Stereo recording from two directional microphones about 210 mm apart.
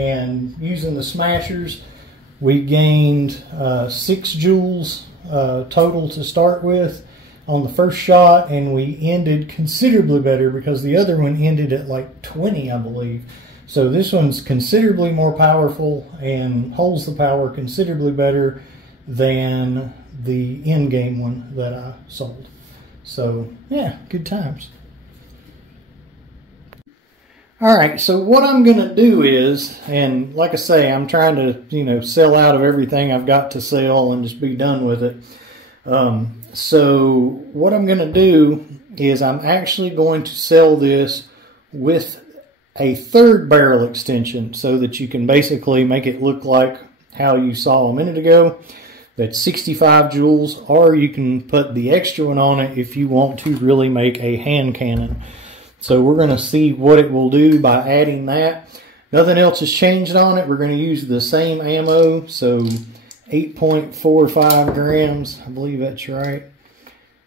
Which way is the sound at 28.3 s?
50° right (ahead or behind).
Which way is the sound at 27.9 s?
35° right (ahead or behind).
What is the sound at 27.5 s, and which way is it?
Speech, 15° right (ahead or behind).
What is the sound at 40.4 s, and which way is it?
Speech, 45° right (ahead or behind).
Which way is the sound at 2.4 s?
55° right (ahead or behind).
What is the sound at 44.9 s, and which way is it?
Speech, 45° right (ahead or behind).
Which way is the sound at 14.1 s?
50° right (ahead or behind).